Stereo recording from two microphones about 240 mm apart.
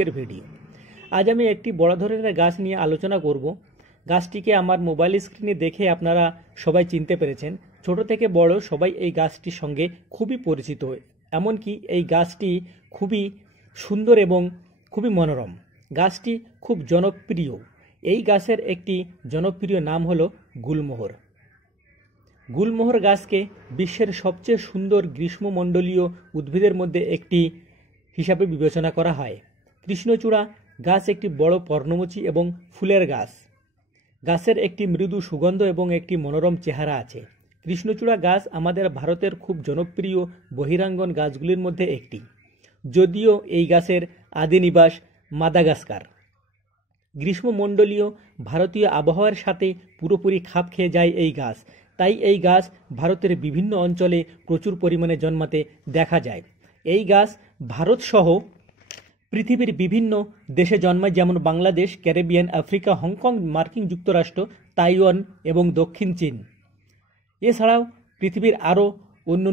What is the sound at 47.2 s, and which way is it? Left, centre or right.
Speech, right.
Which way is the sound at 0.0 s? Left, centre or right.
Right.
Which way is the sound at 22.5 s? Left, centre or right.
Right.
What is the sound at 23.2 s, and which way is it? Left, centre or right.
Speech, right.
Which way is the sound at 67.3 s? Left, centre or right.
Right.